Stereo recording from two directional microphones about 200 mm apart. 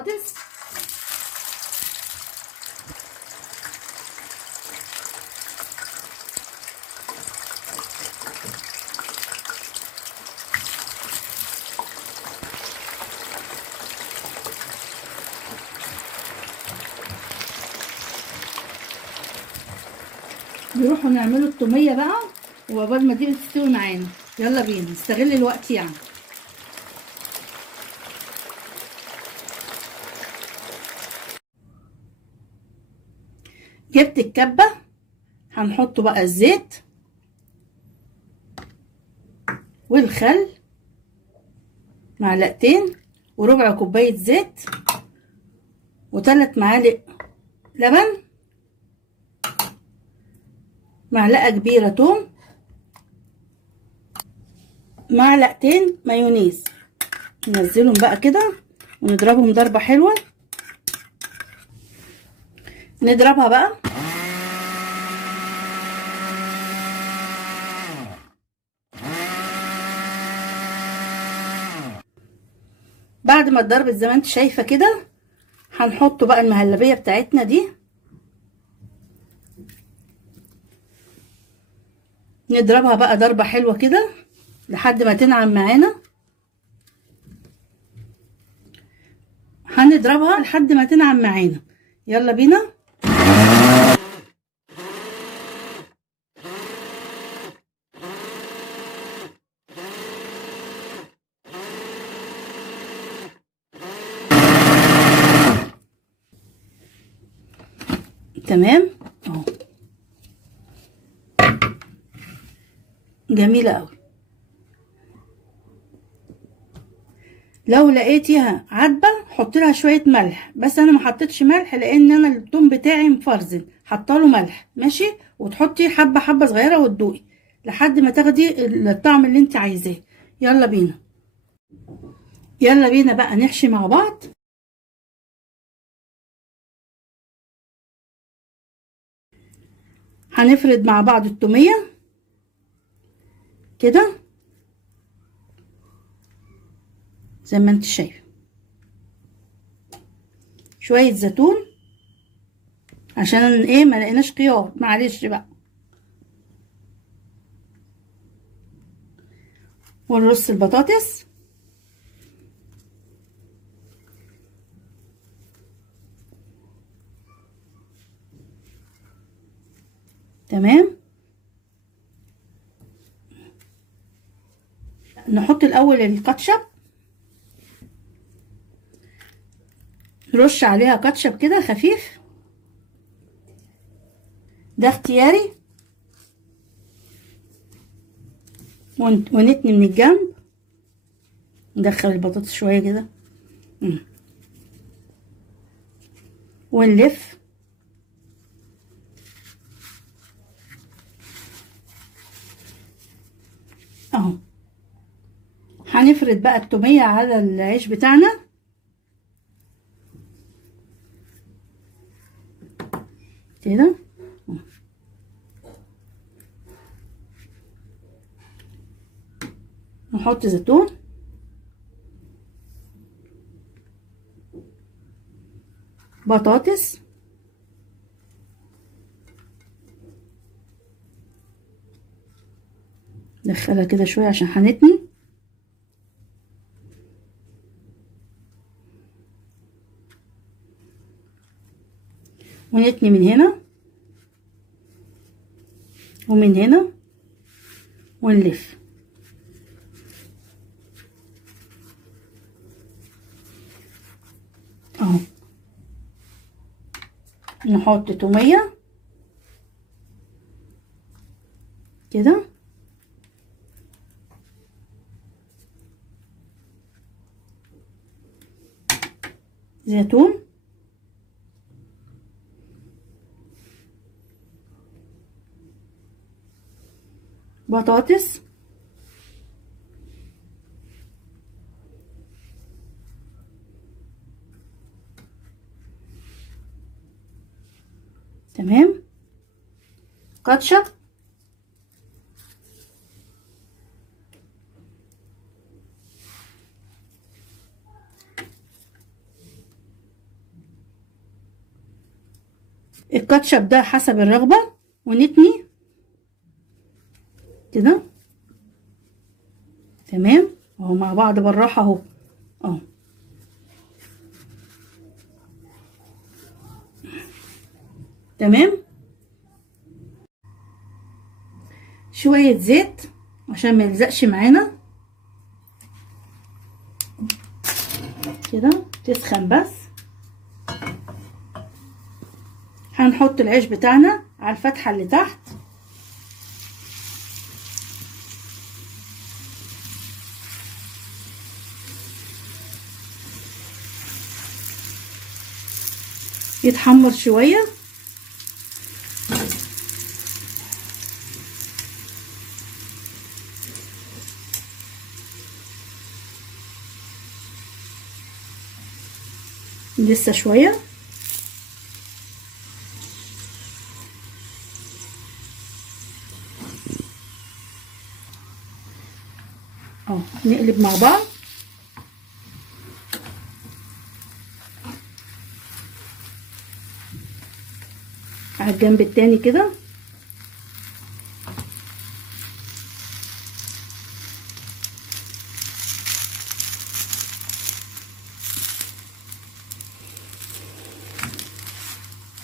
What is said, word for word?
this. نروحوا نعملوا التوميه بقى وقبل ما دي تستوي معانا. يلا بينا نستغل الوقت يعني. جبت الكبه، هنحط بقى الزيت والخل معلقتين وربع كوبايه زيت وثلاث معالق لبن، معلقه كبيره توم، معلقتين مايونيز. ننزلهم بقى كده ونضربهم ضربه حلوه. نضربها بقى. بعد ما اتضربت زي ما انت شايفه كده، هنحط بقى المهلبيه بتاعتنا دي، نضربها بقى ضربه حلوه كده لحد ما تنعم معانا. هنضربها لحد ما تنعم معانا. يلا بينا. تمام اهو، جميله قوي. لو لقيتيها عدبه حطي لها شويه ملح، بس انا ما حطيتش ملح لان انا الثوم بتاعي مفرزن، حاطه له ملح ماشي. وتحطي حبه حبه صغيره وتدوقي لحد ما تاخدي الطعم اللي انت عايزاه. يلا بينا يلا بينا بقى نحشي مع بعض. هنفرد مع بعض التوميه كده زي ما انت شايفه، شويه زيتون عشان ايه ما لقيناش خيار، معلش بقى. ونرص البطاطس تمام. نحط الاول الكاتشب، نرش عليها كاتشب كده خفيف، ده اختياري. ونتني من الجنب، ندخل البطاطس شويه كده ونلف. اهو هنفرد بقى التوميه على العيش بتاعنا ചെയ്തോ? نحط زيتون بطاطس ندخلها كده شويه عشان هنتني. ونتني من هنا ومن هنا ونلف. اهو نحط تومية كده زيتون بطاطس تمام، كاتشب الكاتشب ده حسب الرغبة. ونتني كده تمام اهو مع بعض بالراحة اهو اهو. تمام، شوية زيت عشان ما يلزقش معانا كده، تسخن بس. هنحط العيش بتاعنا على الفتحة اللي تحت يتحمر شوية. لسه شوية. اهو نقلب مع بعض. على الجنب التاني كده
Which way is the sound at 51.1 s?
45° right (ahead or behind).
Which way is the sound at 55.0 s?
50° right (ahead or behind).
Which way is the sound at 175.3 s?
45° right (ahead or behind).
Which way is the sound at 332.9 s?
45° right (ahead or behind).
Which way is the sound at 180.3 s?
50° right (ahead or behind).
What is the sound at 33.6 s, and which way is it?
A woman's voice, 50° right (ahead or behind).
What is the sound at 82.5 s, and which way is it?
Speech, 45° right (ahead or behind).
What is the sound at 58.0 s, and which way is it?
Speech, 50° right (ahead or behind).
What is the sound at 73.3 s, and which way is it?
Speech, 45° right (ahead or behind).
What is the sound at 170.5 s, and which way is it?
Speech, 50° right (ahead or behind).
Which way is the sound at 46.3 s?
45° right (ahead or behind).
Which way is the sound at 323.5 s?
50° right (ahead or behind).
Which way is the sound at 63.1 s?
45° right (ahead or behind).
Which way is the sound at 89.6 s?
45° right (ahead or behind).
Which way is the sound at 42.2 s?
45° right (ahead or behind).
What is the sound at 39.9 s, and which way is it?
A woman's voice, 55° right (ahead or behind).